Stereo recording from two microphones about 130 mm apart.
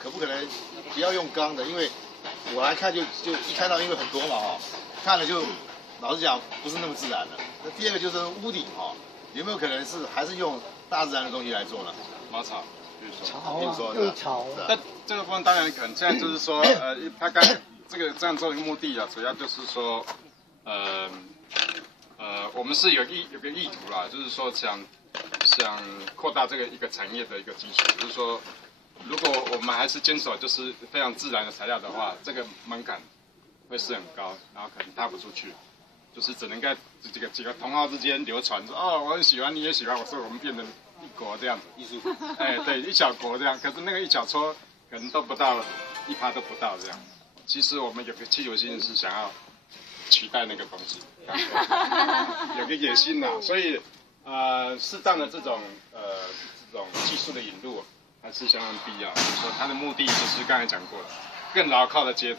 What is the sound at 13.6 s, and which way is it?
A man's voice, 5° left (ahead or behind).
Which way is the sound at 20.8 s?
Centre (ahead or behind).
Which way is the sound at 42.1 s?
Centre (ahead or behind).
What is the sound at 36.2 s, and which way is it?
A man's voice, 5° left (ahead or behind).